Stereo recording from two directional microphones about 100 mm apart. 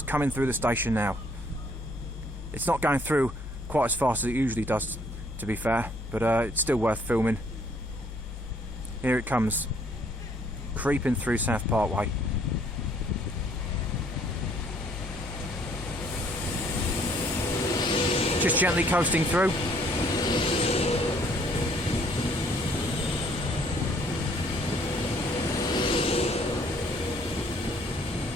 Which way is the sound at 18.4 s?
15° right (ahead or behind).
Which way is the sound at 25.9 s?
75° left (ahead or behind).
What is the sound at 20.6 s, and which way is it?
Vehicle, 80° left.